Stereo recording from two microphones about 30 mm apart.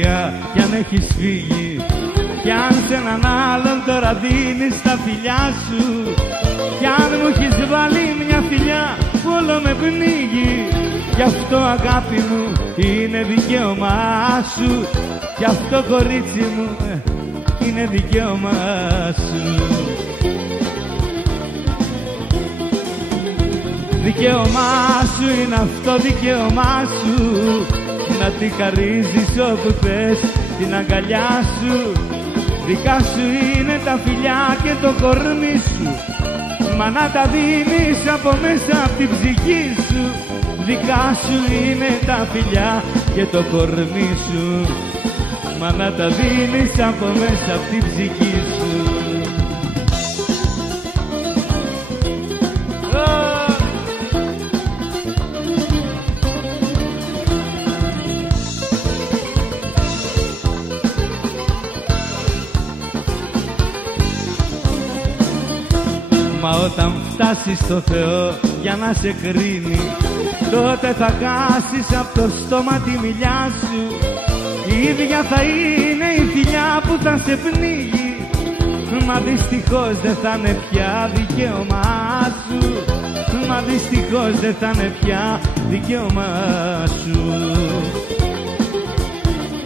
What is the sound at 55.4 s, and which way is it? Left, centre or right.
Music, right.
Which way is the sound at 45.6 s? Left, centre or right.
Right.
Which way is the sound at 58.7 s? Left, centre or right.
Right.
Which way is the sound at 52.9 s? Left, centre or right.
Right.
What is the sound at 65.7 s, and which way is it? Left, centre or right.
Music, right.